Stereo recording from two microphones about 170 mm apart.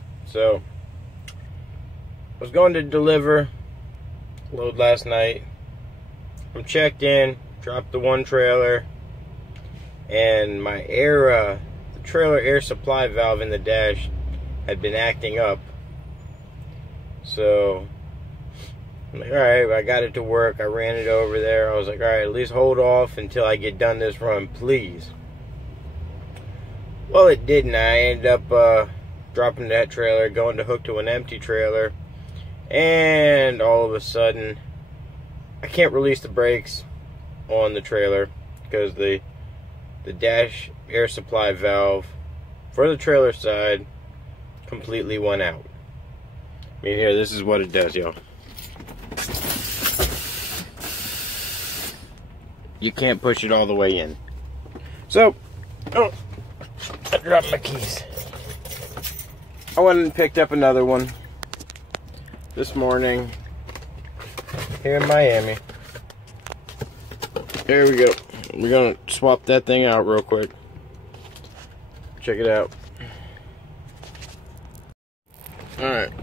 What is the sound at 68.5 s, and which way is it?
Speech, 35° left (ahead or behind).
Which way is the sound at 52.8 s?
30° left (ahead or behind).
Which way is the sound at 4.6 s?
Centre (ahead or behind).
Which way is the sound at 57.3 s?
Centre (ahead or behind).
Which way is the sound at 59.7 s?
Centre (ahead or behind).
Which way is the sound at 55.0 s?
10° right (ahead or behind).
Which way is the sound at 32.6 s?
5° left (ahead or behind).